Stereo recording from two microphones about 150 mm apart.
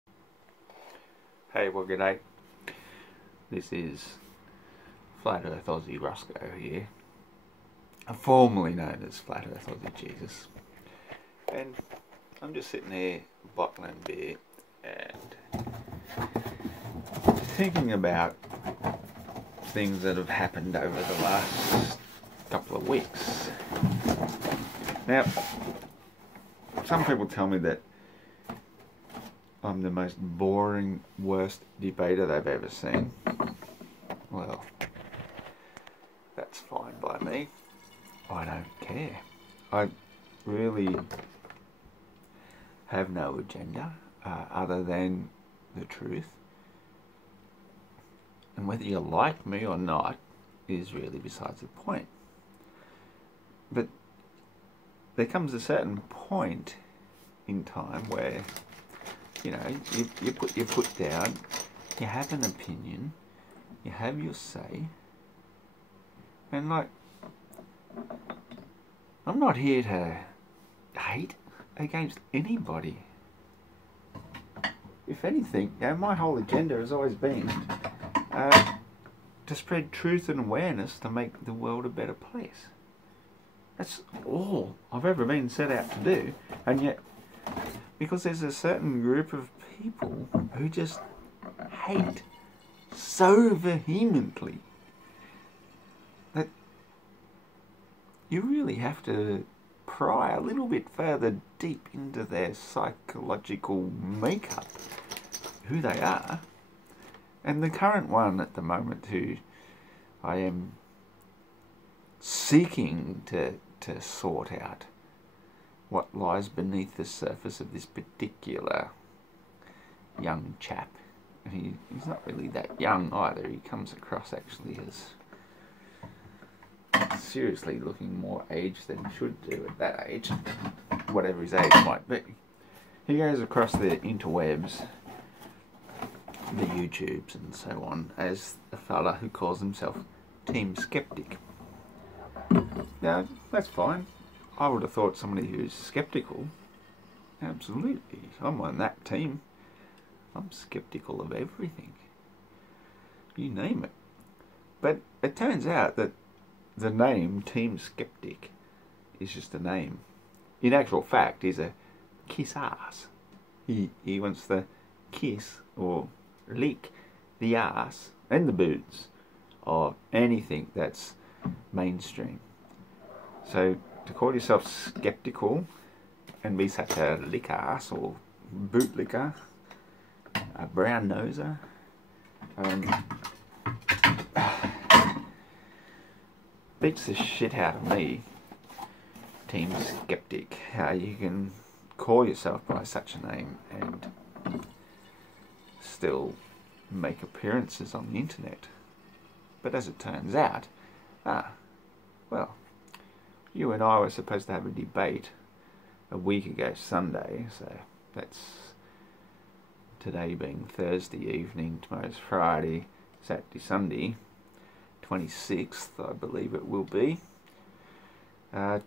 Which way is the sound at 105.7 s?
Centre (ahead or behind).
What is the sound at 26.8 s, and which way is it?
Speech, 5° left (ahead or behind).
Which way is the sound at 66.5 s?
Centre (ahead or behind).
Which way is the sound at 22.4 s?
5° left (ahead or behind).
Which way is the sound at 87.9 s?
Centre (ahead or behind).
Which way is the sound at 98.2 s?
5° left (ahead or behind).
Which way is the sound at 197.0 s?
Centre (ahead or behind).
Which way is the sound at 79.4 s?
5° right (ahead or behind).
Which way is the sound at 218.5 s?
Centre (ahead or behind).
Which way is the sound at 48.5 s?
Centre (ahead or behind).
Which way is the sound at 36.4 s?
Centre (ahead or behind).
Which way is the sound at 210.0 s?
5° right (ahead or behind).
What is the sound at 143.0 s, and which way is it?
Speech, 10° left (ahead or behind).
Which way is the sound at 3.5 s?
Centre (ahead or behind).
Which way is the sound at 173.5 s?
5° right (ahead or behind).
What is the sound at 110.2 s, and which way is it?
Speech, centre (ahead or behind).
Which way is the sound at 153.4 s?
Centre (ahead or behind).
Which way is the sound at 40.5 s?
Centre (ahead or behind).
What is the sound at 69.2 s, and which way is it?
Speech, centre (ahead or behind).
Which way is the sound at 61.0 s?
5° left (ahead or behind).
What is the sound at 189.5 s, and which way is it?
Speech, 5° right (ahead or behind).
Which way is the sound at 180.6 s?
5° left (ahead or behind).